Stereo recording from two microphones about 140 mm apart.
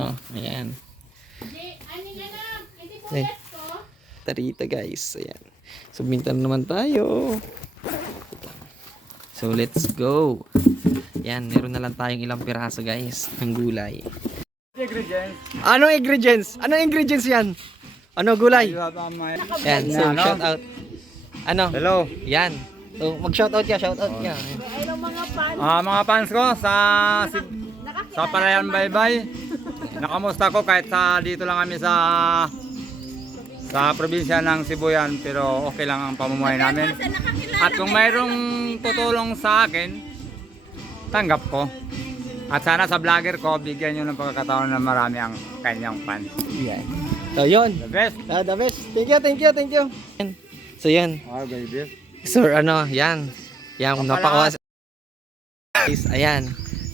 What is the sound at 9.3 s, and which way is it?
Speech, 5° right (ahead or behind).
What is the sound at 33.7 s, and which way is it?
Speech, centre (ahead or behind).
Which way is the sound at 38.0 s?
5° left (ahead or behind).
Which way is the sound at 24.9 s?
35° right (ahead or behind).